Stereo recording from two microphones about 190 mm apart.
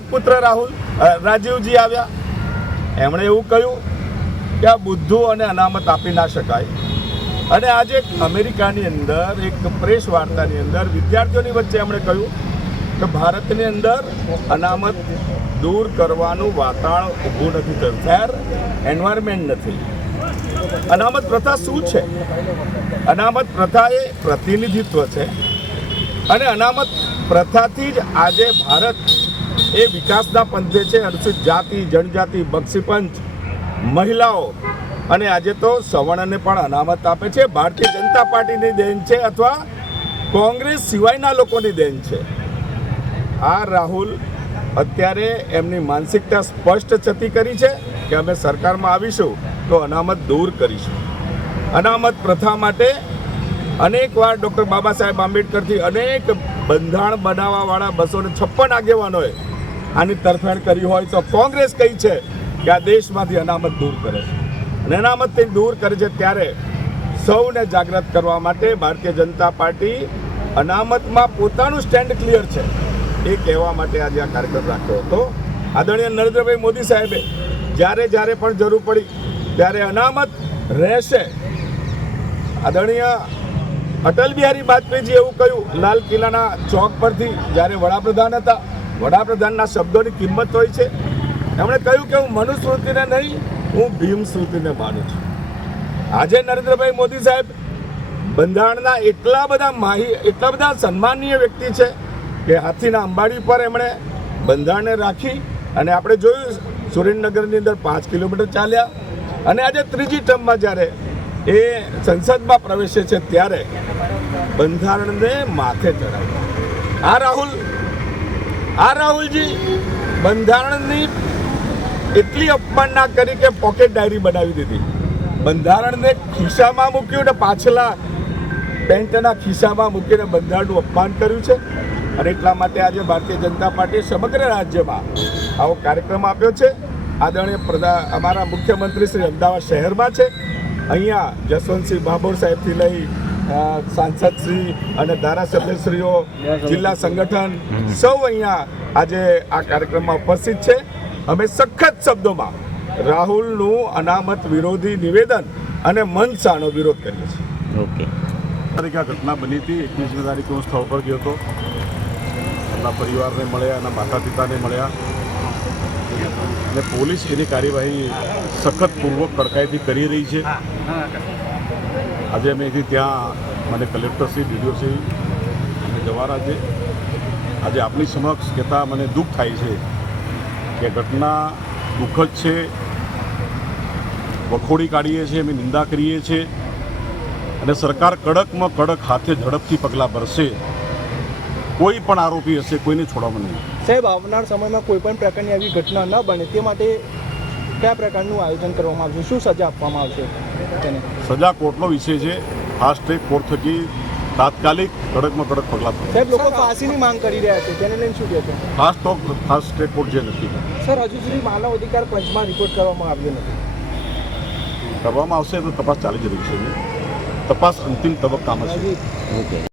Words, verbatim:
પુત્ર રાહુલ રાજીવજી આવ્યા, એમણે એવું કહ્યું કે આ બુદ્ધુ અને અનામત આપી ના શકાય. અને આજે અમેરિકાની અંદર એક પ્રેસ વાર્તાની અંદર વિદ્યાર્થીઓની વચ્ચે એમણે કહ્યું કે ભારતની અંદર અનામત દૂર કરવાનું વાતાવરણ ઊભું નથી થયું, ફેર એન્વાયરમેન્ટ નથી. અનામત પ્રથા શું છે? અનામત પ્રથા એ પ્રતિનિધિત્વ છે અને અનામત પ્રથાથી જ આજે ભારત એ વિકાસના પંથે છે. અનુસૂચિત જાતિ, જનજાતિ, બક્ષીપંચ, મહિલાઓ અને આજે તો સવર્ણને પણ અનામત આપે છે. ભારતીય જનતા પાર્ટીની દેન છે અથવા કોંગ્રેસ સિવાયના લોકોની દેન છે. આ રાહુલ અત્યારે એમની માનસિકતા સ્પષ્ટ છતી કરી છે કે અમે સરકારમાં આવીશું તો અનામત દૂર કરીશું. અનામત પ્રથા માટે અનેક વાર ડૉક્ટર બાબા સાહેબ આંબેડકરથી અનેક બંધારણ બનાવવાવાળા બસો ને છપ્પન આગેવાનોએ આની તરફેણ કરી હોય તો કોંગ્રેસ કહી છે કે આ દેશમાંથી અનામત દૂર કરે છે અને અનામતથી દૂર કરે છે. ત્યારે સૌને જાગૃત કરવા માટે ભારતીય જનતા પાર્ટી અનામતમાં પોતાનું સ્ટેન્ડ ક્લિયર છે એ કહેવા માટે આજે આ કાર્યક્રમ રાખ્યો હતો. આદરણીય નરેન્દ્રભાઈ મોદી સાહેબે જ્યારે જ્યારે પણ જરૂર પડી ત્યારે અનામત રહેશે. આદરણીય અટલ બિહારી વાજપેયીજી એવું કહ્યું લાલ કિલ્લાના ચોક પરથી જ્યારે વડાપ્રધાન હતા, વડાપ્રધાનના શબ્દોની કિંમત હોય છે. એમણે કહ્યું કે હું મનુસ્મૃતિને નહીં, હું ભીમ સ્મૃતિને માનું છું. આજે નરેન્દ્રભાઈ મોદી સાહેબ બંધારણના એટલા બધા માહી એટલા બધા સન્માનીય વ્યક્તિ છે કે હાથીના અંબાડી પર એમણે બંધારણને રાખી અને આપણે જોયું સુરેન્દ્રનગરની અંદર પાંચ કિલોમીટર ચાલ્યા અને આજે ત્રીજી ટર્મમાં જ્યારે એ સંસદમાં પ્રવેશે છે ત્યારે બંધારણને માથે ચડાવ્યું. આ રાહુલ આ રાહુલજી બંધારણની એટલી અપમાનના કરી કે પોકેટ ડાયરી બનાવી દીધી. બંધારણને ખિસ્સામાં મૂક્યું ને પાછલા પેન્ટના ખિસ્સામાં મૂકીને બંધારણનું અપમાન કર્યું છે. અને એટલા માટે આજે ભારતીય જનતા પાર્ટીએ સમગ્ર રાજ્યમાં આવો કાર્યક્રમ આપ્યો છે. આદરણીય પ્રધાન અમારા મુખ્યમંત્રી શ્રી અમદાવાદ શહેરમાં છે. અહીંયા જસવંતસિંહ ભાભોર સાહેબથી લઈ સાંસદશ્રી અને ધારાસભ્યશ્રીઓ, જિલ્લા સંગઠન સૌ અહીંયા આજે આ કાર્યક્રમમાં ઉપસ્થિત છે. અમે સખત શબ્દોમાં રાહુલનું અનામત વિરોધી નિવેદન અને મનસાનો વિરોધ કરીએ છીએ. ઓકે તારીખે આ ઘટના બની હતી. એકવીસમી તારીખે હું સ્થળ પર ગયો હતો. એમના પરિવારને મળ્યા, એના માતા પિતાને મળ્યા અને પોલીસ એની કાર્યવાહી સખતપૂર્વક કડકાઈથી કરી રહી છે. આજે અમે અહીંથી ત્યાં મને કલેક્ટરશ્રી, ડીડીઓશ્રી અમે જવાના છે. આજે આપની સમક્ષ કહેતા મને દુઃખ થાય છે કે ઘટના દુઃખદ છે. વખોડી કાઢીએ છીએ, અમે નિંદા કરીએ છીએ અને સરકાર કડકમાં કડક હાથે ઝડપથી પગલાં ભરશે. કોઈ પણ આરોપી હશે કોઈને છોડવામાં નહીં. સાહેબ, આવનાર સમયમાં કોઈ પણ પ્રકારની આવી ઘટના ન બને તે માટે કયા પ્રકારનું આયોજન કરવામાં આવશે? શું સજા આપવામાં આવશે તેને? સજા કોર્ટનો વિષય છે. ફાસ્ટ ટ્રેક કોર્ટ થકી તાત્કાલિક કડકમાં કડક પગલાં ભરશે. સાહેબ, લોકો ફાંસીની માંગ કરી રહ્યા છે, તેને લઈને શું કહે છે? Fast track fast track court જે નથી. સર, હજુ સુધી માનવ અધિકાર પંચમાં રિપોર્ટ કરવામાં આવ્યો નથી. કરવામાં આવશે તો તપાસ ચાલી જ રહી છે. તપાસ અંતિમ તબક્કામાં છે. ઓકે.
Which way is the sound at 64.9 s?
10° right (ahead or behind).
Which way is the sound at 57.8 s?
10° right (ahead or behind).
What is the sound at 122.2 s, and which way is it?
Speech, 5° right (ahead or behind).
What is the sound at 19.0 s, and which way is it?
Speech, 10° right (ahead or behind).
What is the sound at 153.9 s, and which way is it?
Speech, 5° right (ahead or behind).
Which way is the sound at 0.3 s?
5° right (ahead or behind).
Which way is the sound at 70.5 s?
5° right (ahead or behind).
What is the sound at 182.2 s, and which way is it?
Speech, 25° right (ahead or behind).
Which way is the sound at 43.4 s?
10° right (ahead or behind).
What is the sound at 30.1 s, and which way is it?
Speech, 10° right (ahead or behind).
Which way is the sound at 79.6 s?
10° right (ahead or behind).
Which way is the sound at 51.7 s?
5° right (ahead or behind).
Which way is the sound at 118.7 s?
5° right (ahead or behind).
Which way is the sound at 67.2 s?
10° right (ahead or behind).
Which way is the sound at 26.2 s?
5° right (ahead or behind).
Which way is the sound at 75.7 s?
5° right (ahead or behind).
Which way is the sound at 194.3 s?
40° right (ahead or behind).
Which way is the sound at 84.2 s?
5° right (ahead or behind).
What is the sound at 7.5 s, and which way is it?
Speech, 10° right (ahead or behind).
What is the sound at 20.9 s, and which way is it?
A man's voice, 5° right (ahead or behind).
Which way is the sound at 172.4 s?
30° right (ahead or behind).